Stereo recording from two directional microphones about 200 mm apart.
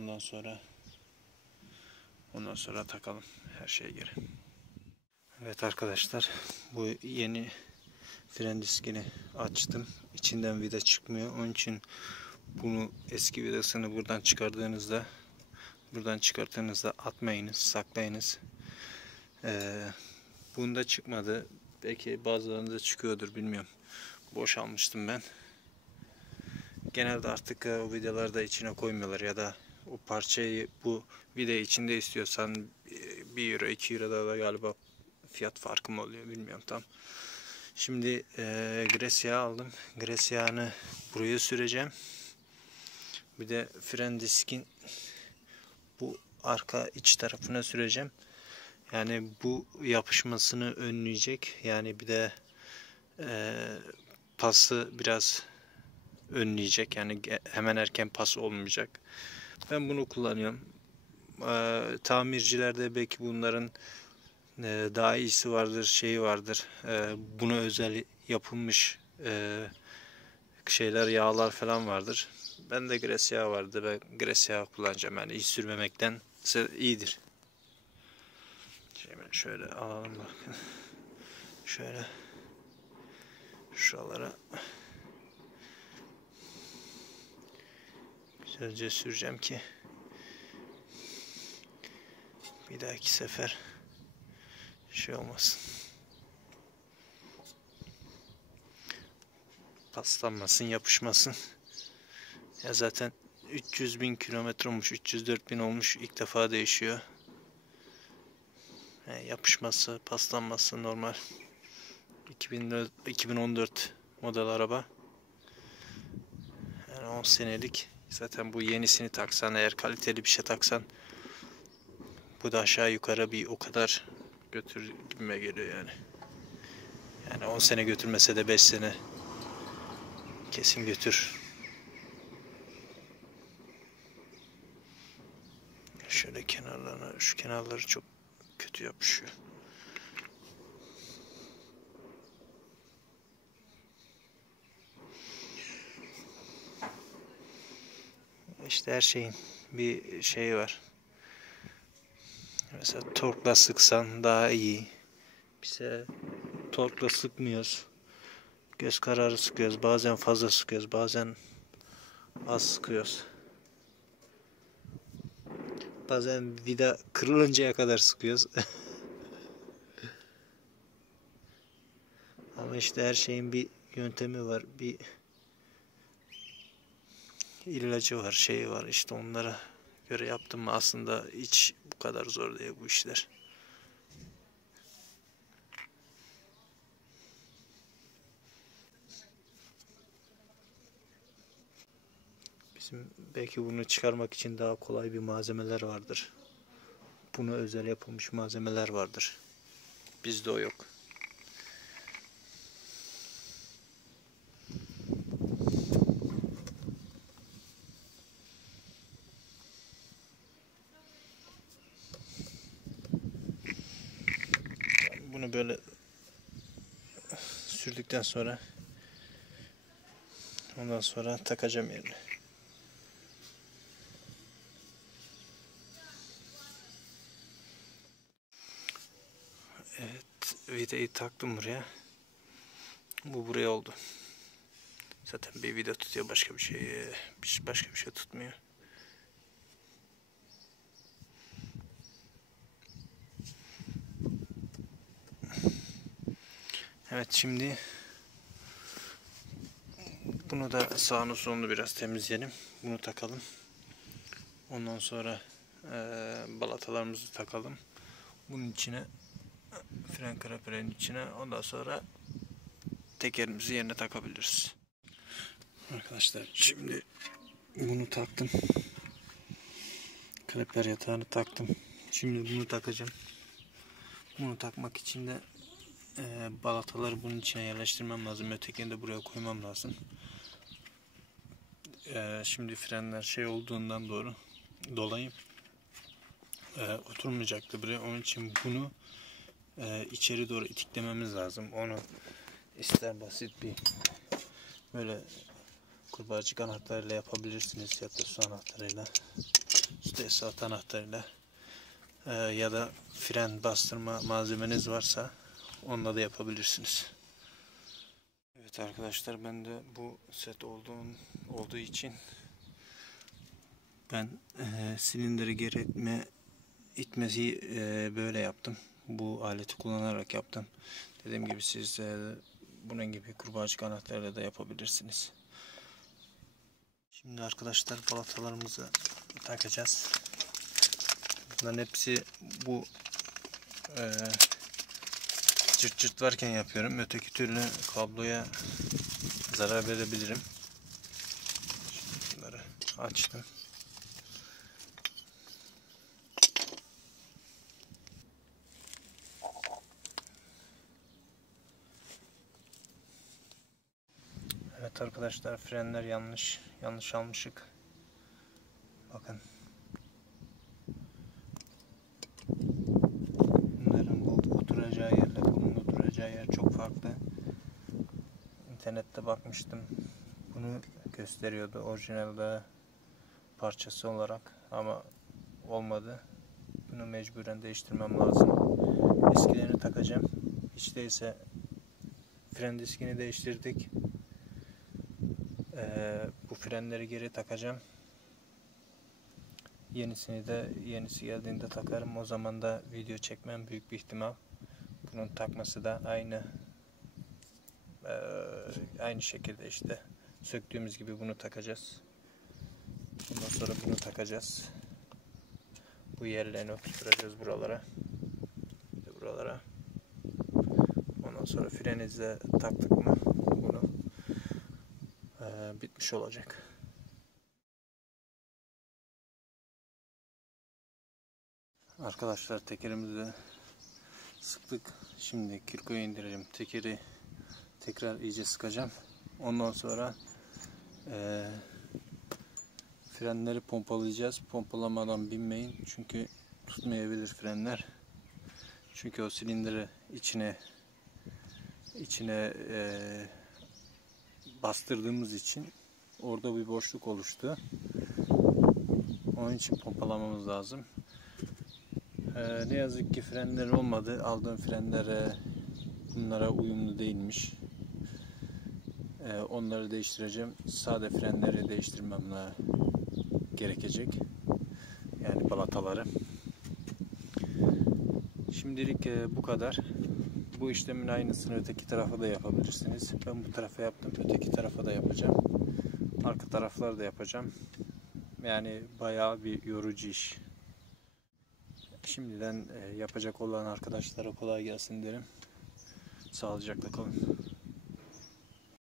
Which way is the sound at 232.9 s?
5° right (ahead or behind).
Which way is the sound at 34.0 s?
30° left (ahead or behind).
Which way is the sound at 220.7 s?
15° right (ahead or behind).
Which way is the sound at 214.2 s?
50° right (ahead or behind).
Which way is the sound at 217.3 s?
25° right (ahead or behind).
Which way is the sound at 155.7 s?
30° left (ahead or behind).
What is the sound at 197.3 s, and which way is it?
Speech, 45° left (ahead or behind).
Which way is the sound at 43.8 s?
25° right (ahead or behind).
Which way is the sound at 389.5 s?
5° right (ahead or behind).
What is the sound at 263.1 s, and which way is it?
Speech, 10° right (ahead or behind).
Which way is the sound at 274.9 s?
20° right (ahead or behind).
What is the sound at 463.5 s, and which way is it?
Speech, 20° right (ahead or behind).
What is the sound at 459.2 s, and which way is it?
Speech, 20° right (ahead or behind).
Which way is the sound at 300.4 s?
15° right (ahead or behind).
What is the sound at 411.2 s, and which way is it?
Speech, 5° right (ahead or behind).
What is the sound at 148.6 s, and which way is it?
Speech, 5° right (ahead or behind).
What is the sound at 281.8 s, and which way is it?
Speech, 30° right (ahead or behind).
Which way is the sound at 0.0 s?
35° right (ahead or behind).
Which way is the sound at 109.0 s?
5° right (ahead or behind).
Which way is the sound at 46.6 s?
20° right (ahead or behind).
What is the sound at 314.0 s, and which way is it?
Speech, 5° right (ahead or behind).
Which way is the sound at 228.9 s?
10° right (ahead or behind).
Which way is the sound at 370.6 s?
15° right (ahead or behind).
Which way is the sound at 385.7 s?
5° right (ahead or behind).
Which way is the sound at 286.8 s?
30° right (ahead or behind).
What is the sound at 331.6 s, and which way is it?
Speech, 10° left (ahead or behind).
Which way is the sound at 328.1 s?
10° right (ahead or behind).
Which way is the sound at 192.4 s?
40° left (ahead or behind).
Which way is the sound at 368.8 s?
10° right (ahead or behind).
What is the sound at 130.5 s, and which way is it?
Speech, centre (ahead or behind).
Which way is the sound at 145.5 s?
50° right (ahead or behind).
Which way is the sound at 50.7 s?
25° left (ahead or behind).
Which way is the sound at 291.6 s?
5° right (ahead or behind).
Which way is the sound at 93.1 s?
5° right (ahead or behind).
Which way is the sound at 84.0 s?
5° right (ahead or behind).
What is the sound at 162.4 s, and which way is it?
Speech, 30° left (ahead or behind).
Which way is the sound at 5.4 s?
10° right (ahead or behind).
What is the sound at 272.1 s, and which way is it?
Speech, 50° right (ahead or behind).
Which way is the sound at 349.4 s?
35° left (ahead or behind).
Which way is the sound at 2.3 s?
30° right (ahead or behind).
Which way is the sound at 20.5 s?
10° left (ahead or behind).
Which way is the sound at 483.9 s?
35° right (ahead or behind).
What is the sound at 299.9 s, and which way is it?
Speech, 30° right (ahead or behind).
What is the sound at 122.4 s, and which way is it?
Speech, centre (ahead or behind).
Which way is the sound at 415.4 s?
20° right (ahead or behind).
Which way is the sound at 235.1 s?
10° right (ahead or behind).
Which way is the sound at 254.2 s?
Centre (ahead or behind).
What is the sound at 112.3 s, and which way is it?
Speech, 5° right (ahead or behind).